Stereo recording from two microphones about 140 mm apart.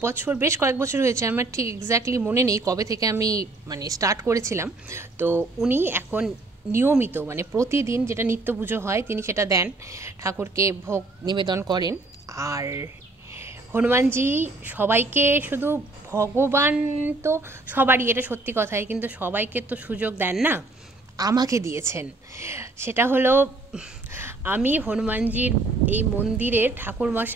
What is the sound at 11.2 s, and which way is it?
Speech, 30° right (ahead or behind).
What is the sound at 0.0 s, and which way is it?
A woman's voice, 15° right (ahead or behind).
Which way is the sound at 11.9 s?
20° right (ahead or behind).